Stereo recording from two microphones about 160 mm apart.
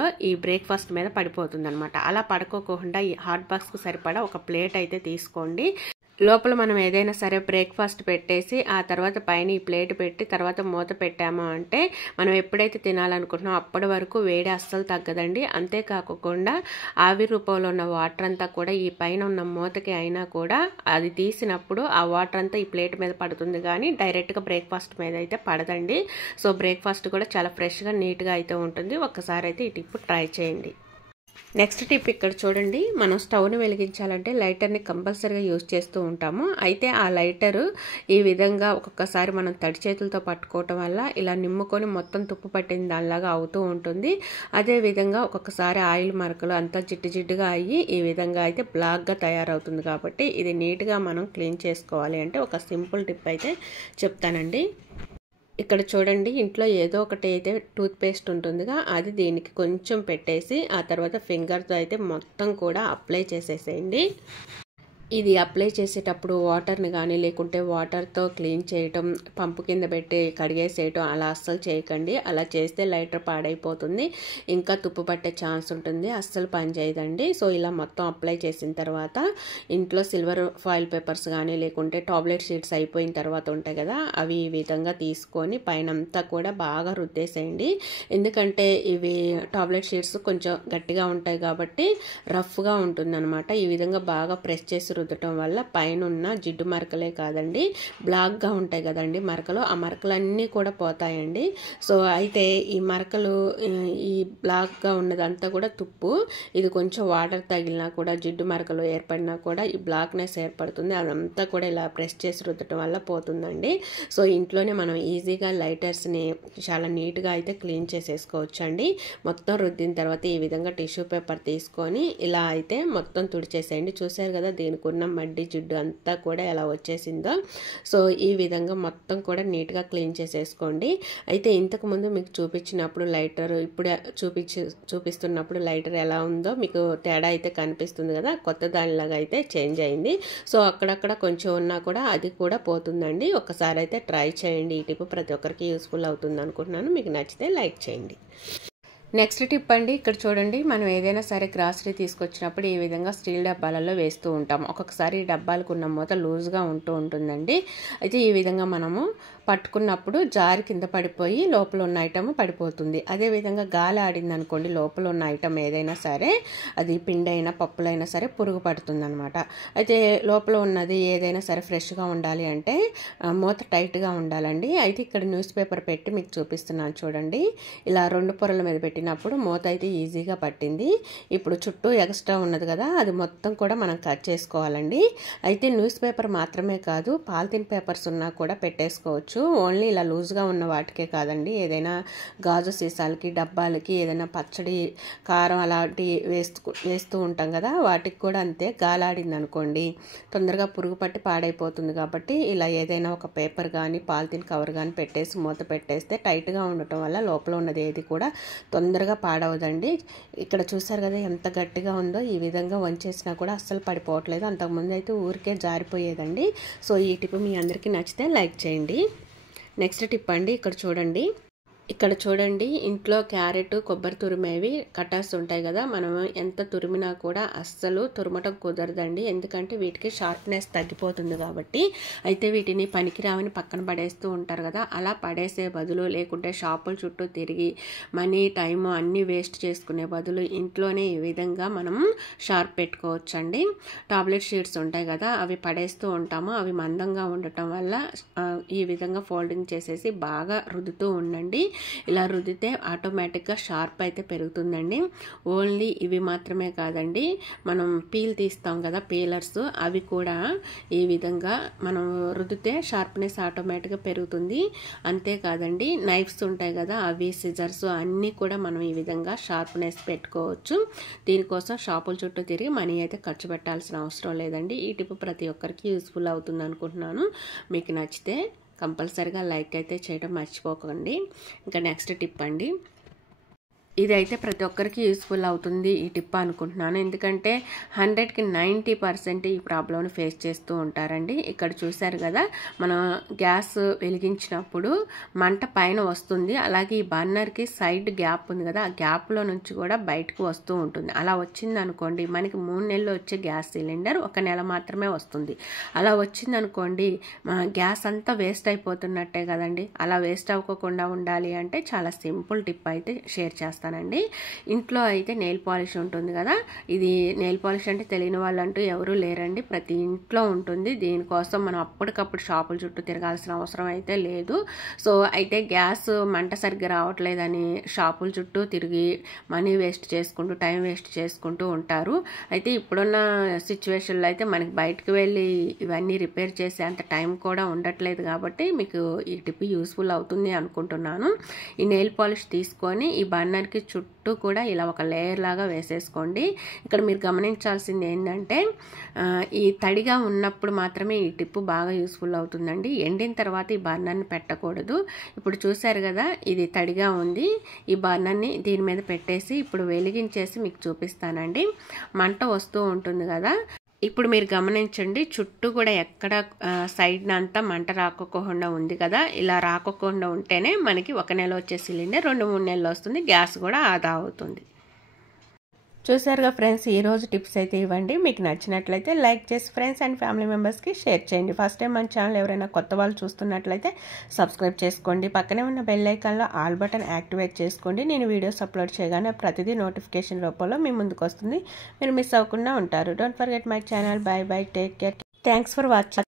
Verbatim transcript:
ఈ బ్రేక్ఫాస్ట్ మీద పడిపోతుంది అనమాట. అలా పడుకోకుండా ఈ హాట్ బాక్స్కు సరిపడా ఒక ప్లేట్ అయితే తీసుకోండి. లోపల మనం ఏదైనా సరే బ్రేక్ఫాస్ట్ పెట్టేసి ఆ తర్వాత పైన ఈ ప్లేట్ పెట్టి తర్వాత మూత పెట్టాము అంటే మనం ఎప్పుడైతే తినాలనుకుంటున్నామో అప్పటి వరకు వేడి అస్సలు తగ్గదండి. అంతేకాకుండా ఆవిరి రూపంలో ఉన్న వాటర్ అంతా కూడా ఈ పైన ఉన్న మూతకి అయినా కూడా అది తీసినప్పుడు ఆ వాటర్ అంతా ఈ ప్లేట్ మీద పడుతుంది, కానీ డైరెక్ట్గా బ్రేక్ఫాస్ట్ మీద అయితే పడదండి. సో బ్రేక్ఫాస్ట్ కూడా చాలా ఫ్రెష్గా నీట్గా అయితే ఉంటుంది. ఒక్కసారి అయితే ఈ టిప్ ట్రై చేయండి. నెక్స్ట్ టిప్ ఇక్కడ చూడండి. మనం స్టవ్ని వెలిగించాలంటే లైటర్ని కంపల్సరీగా యూజ్ చేస్తూ ఉంటాము. అయితే ఆ లైటరు ఈ విధంగా ఒక్కొక్కసారి మనం తడి చేతులతో పట్టుకోవటం వల్ల ఇలా నిమ్ముకొని మొత్తం తుప్పు పట్టిన దానిలాగా అవుతూ ఉంటుంది. అదేవిధంగా ఒక్కొక్కసారి ఆయిల్ మరకలు అంతా జిడ్డు జిడ్డుగా అయ్యి ఈ విధంగా అయితే బ్లాక్గా తయారవుతుంది. కాబట్టి ఇది నీట్గా మనం క్లీన్ చేసుకోవాలి అంటే ఒక సింపుల్ టిప్ అయితే చెప్తానండి. ఇక్కడ చూడండి, ఇంట్లో ఏదో ఒకటి అయితే టూత్ పేస్ట్ ఉంటుందిగా, అది దీనికి కొంచెం పెట్టేసి ఆ తర్వాత ఫింగర్తో అయితే మొత్తం కూడా అప్లై చేసేసేయండి. ఇది అప్లై చేసేటప్పుడు వాటర్ని కానీ లేకుంటే వాటర్తో క్లీన్ చేయటం, పంపు కింద పెట్టి కడిగేసేయటం అలా అస్సలు చేయకండి. అలా చేస్తే లైటర్ పాడైపోతుంది, ఇంకా తుప్పు పట్టే ఛాన్స్ ఉంటుంది, అస్సలు పని చేయదండి. సో ఇలా మొత్తం అప్లై చేసిన తర్వాత ఇంట్లో సిల్వర్ ఫాయిల్ పేపర్స్ కానీ లేకుంటే టాబ్లెట్ షీట్స్ అయిపోయిన తర్వాత ఉంటాయి కదా, అవి ఈ విధంగా తీసుకొని పైన అంతా కూడా బాగా రుద్దేసేయండి. ఎందుకంటే ఇవి టాబ్లెట్ షీట్స్ కొంచెం గట్టిగా ఉంటాయి కాబట్టి రఫ్గా ఉంటుంది అనమాట. ఈ విధంగా బాగా ప్రెస్ చేసి రుద్దటం వల్ల పైన ఉన్న జిడ్డు మరకలే కాదండి, బ్లాక్గా ఉంటాయి కదండి మరకలు, ఆ మరకలన్నీ కూడా పోతాయండి. సో అయితే ఈ మరకలు ఈ బ్లాక్గా ఉన్నదంతా కూడా తుప్పు, ఇది కొంచెం వాటర్ తగిలినా కూడా జిడ్డు మరకలు ఏర్పడినా కూడా ఈ బ్లాక్నెస్ ఏర్పడుతుంది. అదంతా కూడా ఇలా ప్రెస్ చేసి రుద్దటం వల్ల పోతుందండి. సో ఇంట్లోనే మనం ఈజీగా లైటర్స్ని చాలా నీట్గా అయితే క్లీన్ చేసేసుకోవచ్చు అండి. మొత్తం రుద్దిన తర్వాత ఈ విధంగా టిష్యూ పేపర్ తీసుకొని ఇలా అయితే మొత్తం తుడిచేసేయండి. చూసారు కదా దీనికి ఉన్న మడ్డి జిడ్డు అంతా కూడా ఎలా వచ్చేసిందో. సో ఈ విధంగా మొత్తం కూడా నీట్గా క్లీన్ చేసేసుకోండి. అయితే ఇంతకుముందు మీకు చూపించినప్పుడు లైటర్ ఇప్పుడు చూపించి చూపిస్తున్నప్పుడు లైటర్ ఎలా ఉందో మీకు తేడా అయితే కనిపిస్తుంది కదా, కొత్త దానిలాగా అయితే చేంజ్ అయింది. సో అక్కడక్కడ కొంచెం ఉన్నా కూడా అది కూడా పోతుందండి. ఒకసారి అయితే ట్రై చేయండి. ఈ టిప్ ప్రతి ఒక్కరికి యూస్ఫుల్ అవుతుంది అనుకుంటున్నాను. మీకు నచ్చితే లైక్ చేయండి. నెక్స్ట్ టిప్ అండి, ఇక్కడ చూడండి, మనం ఏదైనా సరే గ్రాసరీ తీసుకొచ్చినప్పుడు ఈ విధంగా స్టీల్ డబ్బాలలో వేస్తూ ఉంటాం. ఒక్కొక్కసారి ఈ డబ్బాలకు ఉన్న మూత లూజ్గా ఉంటూ ఉంటుందండి. అయితే ఈ విధంగా మనము పట్టుకున్నప్పుడు జారి కింద పడిపోయి లోపల ఉన్న ఐటమ్ పడిపోతుంది. అదేవిధంగా గాలి ఆడింది అనుకోండి, లోపల ఉన్న ఐటమ్ ఏదైనా సరే అది పిండైనా పప్పులైనా సరే పురుగు పడుతుంది అనమాట. అయితే లోపల ఉన్నది ఏదైనా సరే ఫ్రెష్గా ఉండాలి అంటే మూత టైట్గా ఉండాలండి. అయితే ఇక్కడ న్యూస్ పేపర్ పెట్టి మీకు చూపిస్తున్నాను చూడండి. ఇలా రెండు పొరల మీద పెట్టినప్పుడు మూత అయితే ఈజీగా పట్టింది. ఇప్పుడు చుట్టూ ఎక్స్ట్రా ఉన్నది కదా, అది మొత్తం కూడా మనం కట్ చేసుకోవాలండి. అయితే న్యూస్ పేపర్ మాత్రమే కాదు, పాలిథిన్ పేపర్స్ ఉన్నా కూడా పెట్టేసుకోవచ్చు. ఓన్లీ ఇలా లూజ్గా ఉన్న వాటికే కాదండి, ఏదైనా గాజు సీసాలకి డబ్బాలకి ఏదైనా పచ్చడి కారం అలాంటి వేస్తూ వేస్తూ ఉంటాం కదా, వాటికి కూడా అంతే. గాలాడింది అనుకోండి తొందరగా పురుగు పట్టి పాడైపోతుంది. కాబట్టి ఇలా ఏదైనా ఒక పేపర్ కానీ పాలిథిన్ కవర్ కానీ పెట్టేసి మూత పెట్టేస్తే టైట్గా ఉండటం వల్ల లోపల ఉన్నది ఏది కూడా తొందరగా పాడవదండి. ఇక్కడ చూసారు కదా ఎంత గట్టిగా ఉందో. ఈ విధంగా వంచేసినా కూడా అస్సలు పడిపోవట్లేదు. అంతకుముందు అయితే ఊరికే జారిపోయేదండి. సో ఈ టిప్ మీ అందరికీ నచ్చితే లైక్ చేయండి. నెక్స్ట్ టిప్ అండి, ఇక్కడ చూడండి ఇక్కడ చూడండి ఇంట్లో క్యారెట్ కొబ్బరి తురిమేవి కటాస్ ఉంటాయి కదా, మనం ఎంత తురిమినా కూడా అస్సలు తురమటం కుదరదండి. ఎందుకంటే వీటికి షార్ప్నెస్ తగ్గిపోతుంది కాబట్టి. అయితే వీటిని పనికిరావని పక్కన పడేస్తూ ఉంటారు కదా, అలా పడేసే బదులు లేకుంటే షాపుల చుట్టూ తిరిగి మనీ టైము అన్నీ వేస్ట్ చేసుకునే బదులు ఇంట్లోనే ఈ విధంగా మనం షార్ప్ పెట్టుకోవచ్చు అండి. టాబ్లెట్ షీట్స్ ఉంటాయి కదా, అవి పడేస్తూ ఉంటాము. అవి మందంగా ఉండటం వల్ల ఈ విధంగా ఫోల్డింగ్ చేసేసి బాగా రుద్దుతూ ఉండండి. ఇలా రుద్దితే ఆటోమేటిక్గా షార్ప్ అయితే పెరుగుతుందండి. ఓన్లీ ఇవి మాత్రమే కాదండి, మనం పీల్ తీస్తాం కదా పీలర్స్, అవి కూడా ఈ విధంగా మనం రుద్దితే షార్ప్నెస్ ఆటోమేటిక్గా పెరుగుతుంది. అంతేకాదండి నైఫ్స్ ఉంటాయి కదా, అవి సిజర్స్ అన్నీ కూడా మనం ఈ విధంగా షార్ప్నెస్ పెట్టుకోవచ్చు. దీనికోసం షాపుల చుట్టూ తిరిగి మనీ అయితే ఖర్చు పెట్టాల్సిన అవసరం లేదండి. ఈ టిప్ ప్రతి ఒక్కరికి యూస్ఫుల్ అవుతుంది అనుకుంటున్నాను. మీకు నచ్చితే కంపల్సరీగా లైక్ అయితే చేయడం మర్చిపోకండి. ఇంకా నెక్స్ట్ టిప్ అండి, ఇదైతే ప్రతి ఒక్కరికి యూస్ఫుల్ అవుతుంది ఈ టిప్ అనుకుంటున్నాను. ఎందుకంటే హండ్రెడ్కి నైంటీ పర్సెంట్ ఈ ప్రాబ్లమ్ని ఫేస్ చేస్తూ ఉంటారండి. ఇక్కడ చూసారు కదా, మనం గ్యాస్ వెలిగించినప్పుడు మంట పైన వస్తుంది, అలాగే ఈ బర్నర్కి సైడ్ గ్యాప్ ఉంది కదా, ఆ గ్యాప్లో నుంచి కూడా బయటకు వస్తూ ఉంటుంది. అలా వచ్చింది అనుకోండి, మనకి మూడు నెలలు వచ్చే గ్యాస్ సిలిండర్ ఒక నెల మాత్రమే వస్తుంది. అలా వచ్చింది అనుకోండి, గ్యాస్ అంతా వేస్ట్ అయిపోతున్నట్టే కదండి. అలా వేస్ట్ అవ్వకుండా ఉండాలి అంటే చాలా సింపుల్ టిప్ అయితే షేర్ చేస్తాను. ఇంట్లో అయితే నెయిల్ పాలిష్ ఉంటుంది కదా, ఇది నెయిల్ పాలిష్ అంటే తెలియని వాళ్ళంటూ ఎవరూ లేరండి, ప్రతి ఇంట్లో ఉంటుంది. దీనికోసం మనం అప్పటికప్పుడు షాపుల చుట్టూ తిరగాల్సిన అవసరం అయితే లేదు. సో అయితే గ్యాస్ మంట సరిగ్గా రావట్లేదని షాపుల చుట్టూ తిరిగి మనీ వేస్ట్ చేసుకుంటూ టైం వేస్ట్ చేసుకుంటూ ఉంటారు. అయితే ఇప్పుడున్న సిచ్యువేషన్లో అయితే మనకి బయటకు వెళ్ళి ఇవన్నీ రిపేర్ చేసే అంత టైం కూడా ఉండట్లేదు కాబట్టి మీకు ఈ టిప్ యూస్ఫుల్ అవుతుంది అనుకుంటున్నాను. ఈ నెయిల్ పాలిష్ తీసుకొని ఈ బర్నర్కి చుట్టూ కూడా ఇలా ఒక లేయర్ లాగా వేసేసుకోండి. ఇక్కడ మీరు గమనించాల్సింది ఏంటంటే, ఈ తడిగా ఉన్నప్పుడు మాత్రమే ఈ టిప్ బాగా యూస్ఫుల్ అవుతుందండి. ఎండిన తర్వాత ఈ బర్నర్ని పెట్టకూడదు. ఇప్పుడు చూసారు కదా, ఇది తడిగా ఉంది. ఈ బర్నర్ని దీని మీద పెట్టేసి ఇప్పుడు వెలిగించేసి మీకు చూపిస్తానండి. మంట వస్తూ ఉంటుంది కదా, ఇప్పుడు మీరు గమనించండి, చుట్టూ కూడా ఎక్కడ సైడ్న అంతా మంట రాకోకుండా ఉంది కదా. ఇలా రాకోకుండా ఉంటేనే మనకి ఒక నెల వచ్చే సిలిండర్ రెండు మూడు నెలలు వస్తుంది, గ్యాస్ కూడా ఆదా అవుతుంది. చూసారుగా ఫ్రెండ్స్, ఈరోజు టిప్స్ అయితే ఇవ్వండి. మీకు నచ్చినట్లయితే లైక్ చేసి ఫ్రెండ్స్ అండ్ ఫ్యామిలీ మెంబర్స్కి షేర్ చేయండి. ఫస్ట్ టైం మన ఛానల్ ఎవరైనా కొత్త వాళ్ళు చూస్తున్నట్లయితే సబ్స్క్రైబ్ చేసుకోండి. పక్కనే ఉన్న బెల్ ఐకాన్లో ఆల్ బటన్ యాక్టివేట్ చేసుకోండి. నేను వీడియోస్ అప్లోడ్ చేయగానే ప్రతిదీ నోటిఫికేషన్ రూపంలో మీ ముందుకు వస్తుంది, మీరు మిస్ అవ్వకుండా ఉంటారు. Don't forget my channel. By by, take care, thanks for watching.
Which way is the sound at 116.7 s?
30° right (ahead or behind).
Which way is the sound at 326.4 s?
10° right (ahead or behind).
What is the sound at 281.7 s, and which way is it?
Speech, 35° right (ahead or behind).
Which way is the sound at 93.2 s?
30° right (ahead or behind).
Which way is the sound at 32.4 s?
35° right (ahead or behind).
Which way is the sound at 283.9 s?
15° right (ahead or behind).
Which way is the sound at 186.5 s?
20° right (ahead or behind).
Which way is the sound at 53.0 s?
40° right (ahead or behind).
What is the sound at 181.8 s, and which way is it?
Speech, 25° right (ahead or behind).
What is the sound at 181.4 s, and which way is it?
Speech, 35° right (ahead or behind).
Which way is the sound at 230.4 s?
50° right (ahead or behind).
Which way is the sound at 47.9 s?
20° right (ahead or behind).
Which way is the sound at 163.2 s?
25° right (ahead or behind).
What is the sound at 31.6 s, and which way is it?
Speech, 15° right (ahead or behind).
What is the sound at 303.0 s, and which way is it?
A woman's voice, 15° right (ahead or behind).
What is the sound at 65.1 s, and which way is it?
A woman's voice, 30° right (ahead or behind).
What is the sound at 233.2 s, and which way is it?
A woman's voice, 25° right (ahead or behind).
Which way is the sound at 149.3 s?
25° right (ahead or behind).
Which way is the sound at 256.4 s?
25° right (ahead or behind).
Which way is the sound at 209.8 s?
20° right (ahead or behind).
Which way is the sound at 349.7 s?
10° right (ahead or behind).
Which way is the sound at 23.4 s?
15° right (ahead or behind).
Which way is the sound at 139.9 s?
30° right (ahead or behind).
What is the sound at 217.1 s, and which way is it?
A woman's voice, 40° right (ahead or behind).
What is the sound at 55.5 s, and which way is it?
Speech, 30° right (ahead or behind).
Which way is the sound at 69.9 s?
30° right (ahead or behind).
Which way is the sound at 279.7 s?
30° right (ahead or behind).